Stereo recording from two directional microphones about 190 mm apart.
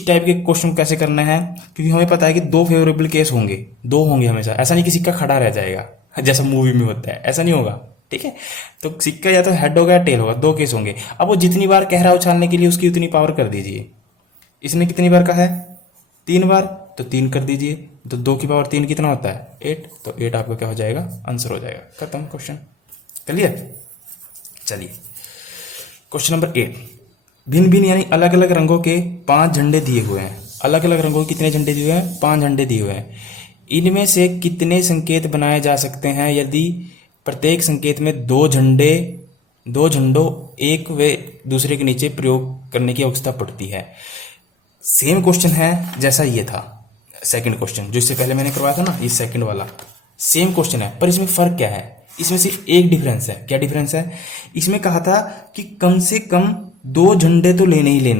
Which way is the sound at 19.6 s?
45° left (ahead or behind).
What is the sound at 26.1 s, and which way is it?
Speech, 40° left (ahead or behind).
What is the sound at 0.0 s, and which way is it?
Speech, 40° left (ahead or behind).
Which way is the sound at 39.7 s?
40° left (ahead or behind).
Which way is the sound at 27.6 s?
50° left (ahead or behind).